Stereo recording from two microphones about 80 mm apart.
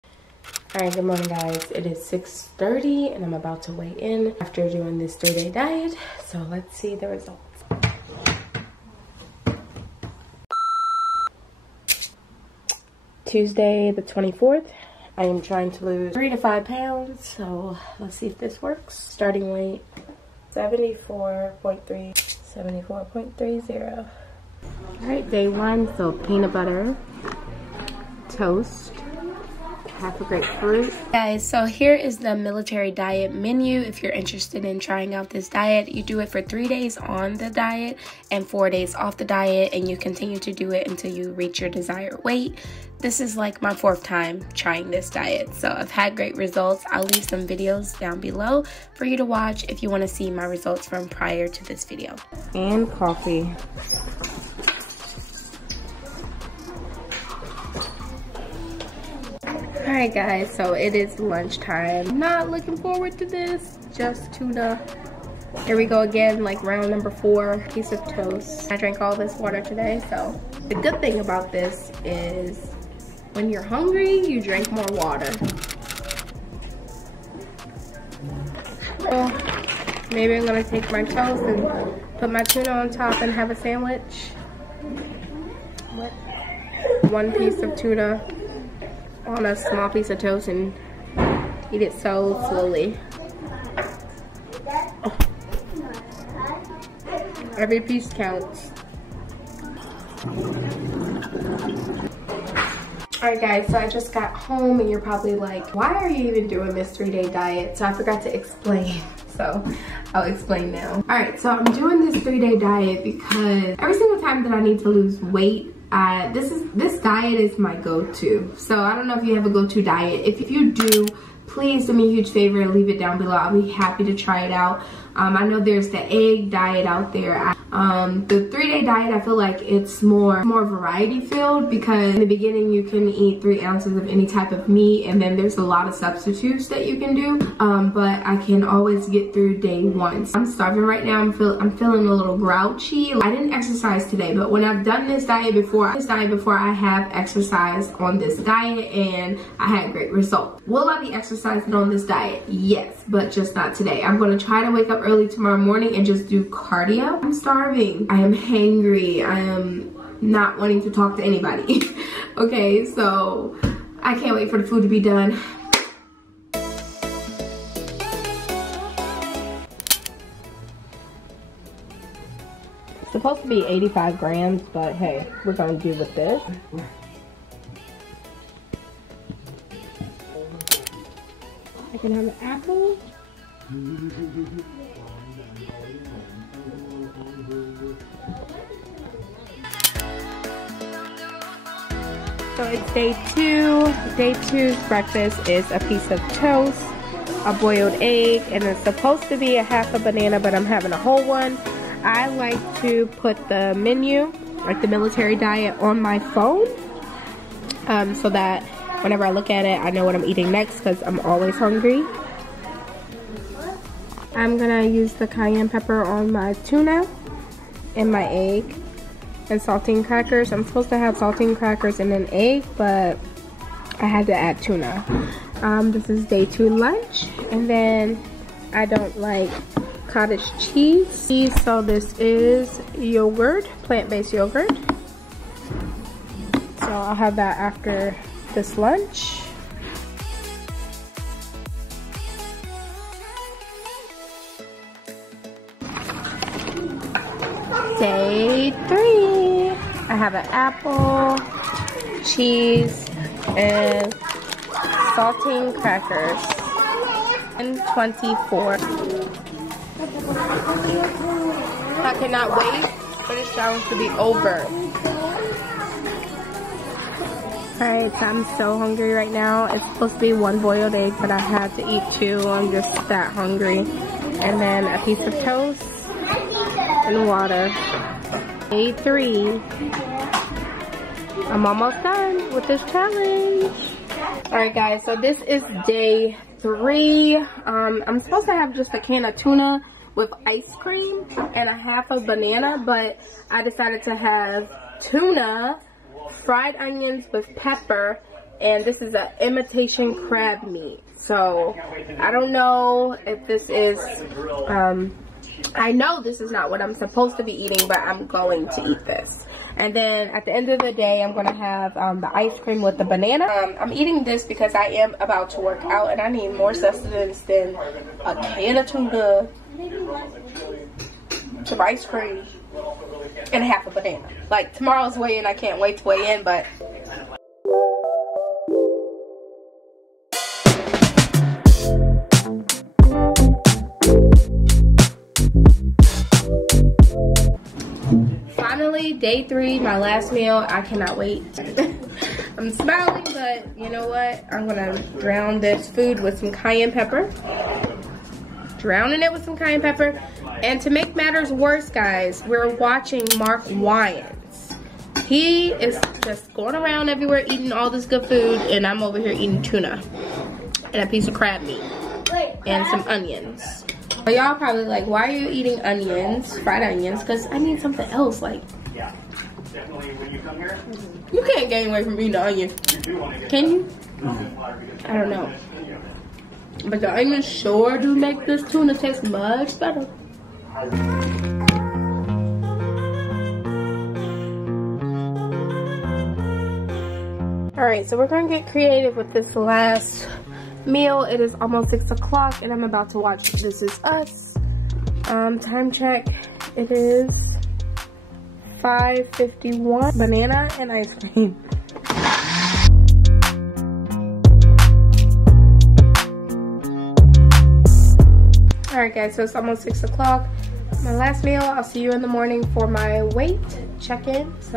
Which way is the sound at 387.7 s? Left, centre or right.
Left.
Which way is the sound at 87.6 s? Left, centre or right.
Centre.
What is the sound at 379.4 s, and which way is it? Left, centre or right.
A woman's voice, centre.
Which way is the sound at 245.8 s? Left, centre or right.
Centre.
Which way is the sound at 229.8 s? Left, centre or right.
Centre.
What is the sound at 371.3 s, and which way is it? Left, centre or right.
A woman's voice, centre.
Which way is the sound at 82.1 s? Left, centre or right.
Centre.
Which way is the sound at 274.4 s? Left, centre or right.
Left.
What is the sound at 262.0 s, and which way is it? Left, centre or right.
A woman's voice, centre.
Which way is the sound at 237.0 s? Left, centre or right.
Left.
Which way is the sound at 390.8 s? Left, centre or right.
Centre.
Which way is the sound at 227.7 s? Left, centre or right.
Centre.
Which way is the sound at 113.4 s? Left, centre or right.
Centre.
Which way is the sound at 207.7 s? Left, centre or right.
Centre.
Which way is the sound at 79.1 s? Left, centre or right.
Centre.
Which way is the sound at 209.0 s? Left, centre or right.
Centre.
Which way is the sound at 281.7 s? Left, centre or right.
Left.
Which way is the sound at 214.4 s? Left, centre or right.
Centre.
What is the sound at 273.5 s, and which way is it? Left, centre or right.
Speech, left.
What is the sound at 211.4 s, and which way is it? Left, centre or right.
Speech, left.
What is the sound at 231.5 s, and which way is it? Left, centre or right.
Speech, centre.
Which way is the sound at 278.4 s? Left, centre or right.
Left.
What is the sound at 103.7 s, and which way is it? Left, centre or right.
A woman's voice, centre.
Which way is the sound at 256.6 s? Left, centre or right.
Right.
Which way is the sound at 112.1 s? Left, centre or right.
Centre.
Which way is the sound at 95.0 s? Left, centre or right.
Centre.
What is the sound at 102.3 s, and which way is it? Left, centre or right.
Music, left.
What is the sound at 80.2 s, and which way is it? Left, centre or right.
A woman's voice, centre.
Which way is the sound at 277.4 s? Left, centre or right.
Left.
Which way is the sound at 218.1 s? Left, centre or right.
Centre.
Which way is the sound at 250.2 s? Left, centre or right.
Centre.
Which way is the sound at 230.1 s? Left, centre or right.
Centre.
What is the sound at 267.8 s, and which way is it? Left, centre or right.
A woman's voice, left.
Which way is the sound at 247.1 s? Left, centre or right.
Right.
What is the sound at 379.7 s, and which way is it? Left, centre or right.
A woman's voice, centre.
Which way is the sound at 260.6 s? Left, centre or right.
Left.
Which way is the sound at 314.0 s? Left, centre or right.
Right.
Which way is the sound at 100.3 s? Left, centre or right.
Left.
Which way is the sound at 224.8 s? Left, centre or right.
Left.